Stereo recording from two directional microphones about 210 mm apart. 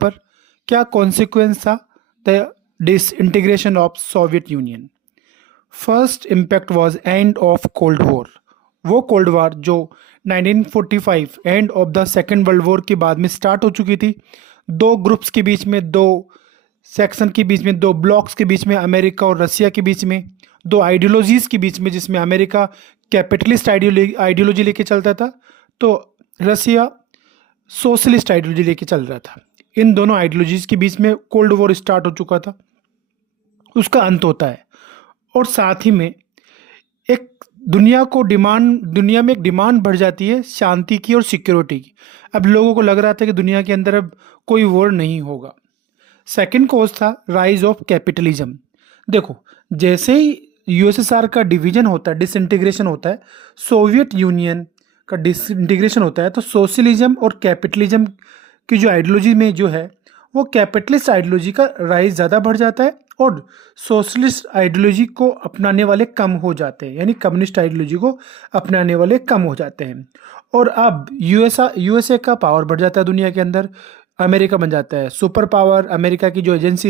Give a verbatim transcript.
पर क्या कॉन्सिक्वेंस था the disintegration of Soviet union. First impact was end of cold war. वो cold war जो nineteen forty five end of the second world war के बाद में स्टार्ट हो चुकी थी, दो ग्रुप्स के बीच में, दो सेक्शन के बीच में, दो ब्लॉक्स के बीच में, अमेरिका और रसिया के बीच में, दो आइडियोलॉजीज़ के बीच में, जिसमें अमेरिका कैपिटलिस्ट आइडियोलॉजी लेके चलता था तो रसिया सोशलिस्ट आइडियोलॉजी लेके चल रहा था। इन दोनों आइडियोलॉजीज़ के बीच में कोल्ड वॉर स्टार्ट हो चुका था, उसका अंत होता है। और साथ ही में एक दुनिया को डिमांड दुनिया में एक डिमांड बढ़ जाती है शांति की और सिक्योरिटी की। अब लोगों को लग रहा था कि दुनिया के अंदर अब कोई वॉर नहीं होगा। सेकंड कॉज था राइज ऑफ कैपिटलिज्म। देखो, जैसे ही यूएसएसआर का डिवीजन होता है, डिसइंटीग्रेशन होता है, सोवियत यूनियन का डिसइंटीग्रेशन होता है, तो सोशलिज्म और कैपिटलिज्म की जो आइडियोलॉजी में जो है वो कैपिटलिस्ट आइडियोलॉजी का राइज ज़्यादा बढ़ जाता है और सोशलिस्ट आइडियोलॉजी को अपनाने वाले कम हो जाते हैं, यानी कम्युनिस्ट आइडियोलॉजी को अपनाने वाले कम हो जाते हैं। और अब यूएसए यूएसए का पावर बढ़ जाता है दुनिया के अंदर, अमेरिका बन जाता है सुपर पावर। अमेरिका की जो एजेंसी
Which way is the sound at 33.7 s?
50° right (ahead or behind).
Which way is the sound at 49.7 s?
30° right (ahead or behind).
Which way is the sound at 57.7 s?
30° right (ahead or behind).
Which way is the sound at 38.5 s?
45° right (ahead or behind).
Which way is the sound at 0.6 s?
40° right (ahead or behind).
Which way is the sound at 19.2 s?
40° right (ahead or behind).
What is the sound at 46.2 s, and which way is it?
Speech, 40° right (ahead or behind).